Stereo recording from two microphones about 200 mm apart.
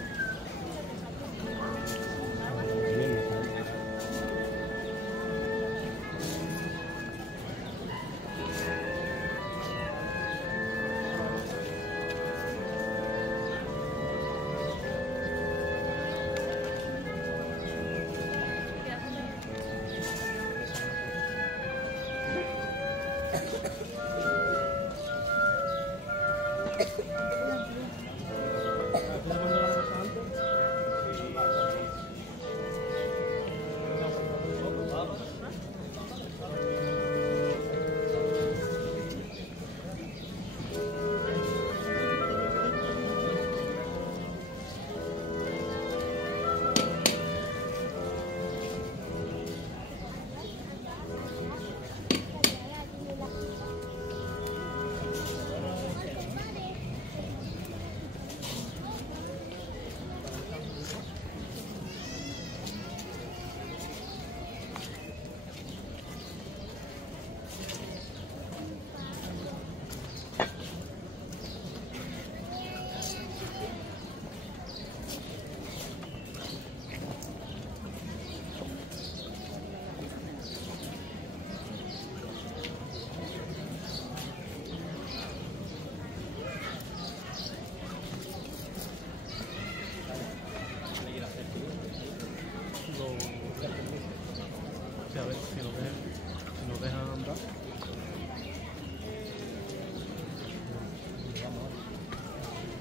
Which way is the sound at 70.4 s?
10° left (ahead or behind).